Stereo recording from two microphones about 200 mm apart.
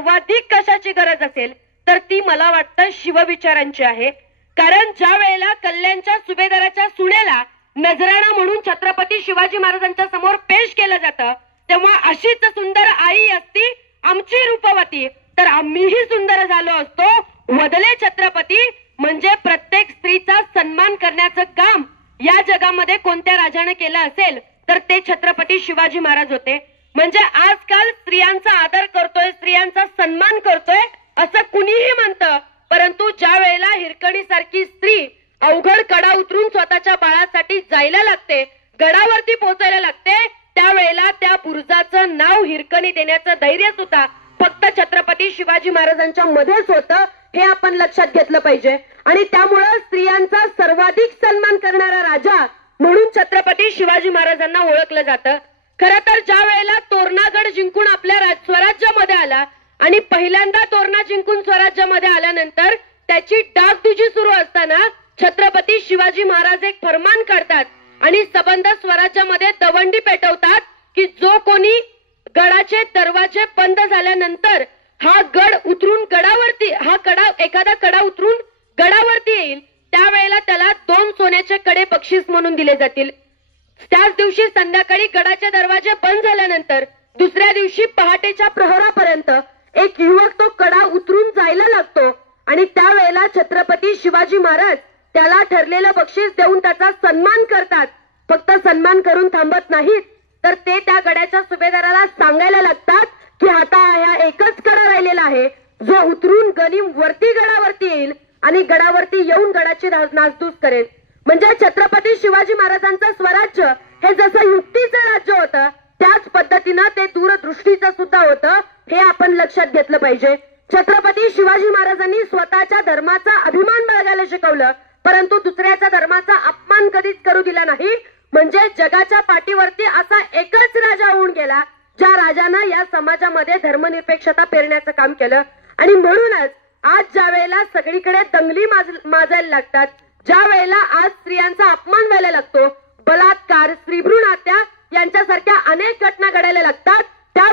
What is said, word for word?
अधिक कशाची गरज असेल तर ती मला वाटतं शिवविचारांची आहे. कारण ज्या वेळेला कल्याणच्या सुभेदाराच्या सुनेला नजराणा म्हणून छत्रपती शिवाजी महाराजांच्या समोर पेश केलं जातं तेव्हा अशीच सुंदर आई असती आमची रूपवती तर आम्हीही सुंदर झालो असतो. वदले छत्रपती म्हणजे प्रत्येक स्त्रीचा सन्मान करण्याचं काम या जगामध्ये कोणत्या राजाने केलं असेल तर ते छत्रपती शिवाजी महाराज होते. म्हणजे आजकाल स्त्रियांचा आदर करतोय, स्त्रियांचा सन्मान करतोय असं कुणीही म्हणतं, परंतु ज्या वेळेला हिरकणी सारखी स्त्री अवघड कडा उतरून स्वतःच्या बाळासाठी जायला लागते, गडावरती पोहोचायला लागते, त्यावेळेला त्या बुरुजाचं नाव हिरकणी देण्याचं धैर्य सुद्धा फक्त छत्रपती शिवाजी महाराजांच्या मध्येच होतं हे आपण लक्षात घेतलं पाहिजे. आणि त्यामुळं स्त्रियांचा सर्वाधिक सन्मान करणारा राजा म्हणून छत्रपती शिवाजी महाराजांना ओळखलं जातं. खरं तर ज्या वेळेला तोरणागड जिंकून आपल्या स्वराज्यामध्ये आला आणि पहिल्यांदा तोरणा जिंकून स्वराज्यामध्ये आल्यानंतर त्याची डागडुजी सुरू असताना छत्रपती शिवाजी महाराज एक फरमान काढतात आणि सबंध स्वराज्यामध्ये दवंडी पेटवतात की जो कोणी गडाचे दरवाजे बंद झाल्यानंतर हा गड उतरून गडावरती हा कडा एखादा कडा उतरून गडावरती येईल त्यावेळेला त्याला दोन सोन्याचे कडे बक्षीस म्हणून दिले जातील. त्याच दिवशी संध्याकाळी गडाचे दरवाजे बंद झाल्यानंतर दुसऱ्या दिवशी पहाटेच्या प्रहरापर्यंत एक युवक तो कडा उतरून जायला लागतो आणि त्यावेळेला छत्रपती शिवाजी महाराज त्याला ठरलेलं बक्षीस देऊन त्याचा सन्मान करतात. फक्त सन्मान करून थांबत नाहीत तर ते त्या गडाच्या सुभेदाराला सांगायला लागतात की आता हा एकच कडा राहिलेला आहे जो उतरून गनिम वरती गडावरती येईल आणि गडावरती येऊन गडाची नासधूस करेल. म्हणजे छत्रपती शिवाजी महाराजांचं स्वराज्य हे जसं युक्तीचं राज्य होतं त्याच पद्धतीनं ते दूरदृष्टीचं सुद्धा होतं हे आपण लक्षात घेतलं पाहिजे. छत्रपती शिवाजी महाराजांनी स्वतःच्या धर्माचा अभिमान बाळगायला शिकवलं परंतु दुसऱ्याच्या धर्माचा अपमान कधीच करू दिला नाही. म्हणजे जगाच्या पाठीवरती असा एकच राजा होऊन गेला ज्या राजानं या समाजामध्ये धर्मनिरपेक्षता पेरण्याचं काम केलं. आणि म्हणूनच आज ज्या वेळेला सगळीकडे दंगली माजायला लागतात, ज्या वेळेला आज स्त्रियांचा अपमान व्हायला लागतो, बलात्कार, स्त्रीभ्रूण हत्या यांच्यासारख्या अनेक घटना घडायला लागतात,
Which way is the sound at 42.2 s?
60° left (ahead or behind).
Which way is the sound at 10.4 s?
55° left (ahead or behind).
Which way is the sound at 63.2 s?
60° left (ahead or behind).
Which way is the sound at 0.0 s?
65° left (ahead or behind).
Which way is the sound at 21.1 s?
55° left (ahead or behind).